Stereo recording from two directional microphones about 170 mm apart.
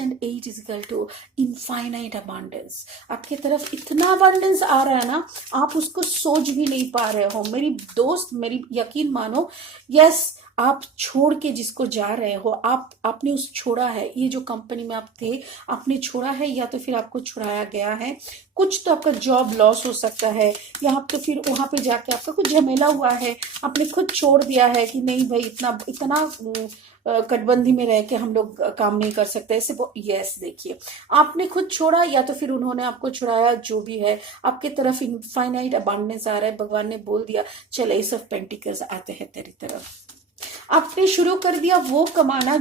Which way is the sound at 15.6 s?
40° right (ahead or behind).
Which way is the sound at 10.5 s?
40° right (ahead or behind).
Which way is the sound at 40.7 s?
35° right (ahead or behind).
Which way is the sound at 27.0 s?
40° right (ahead or behind).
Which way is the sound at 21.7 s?
35° right (ahead or behind).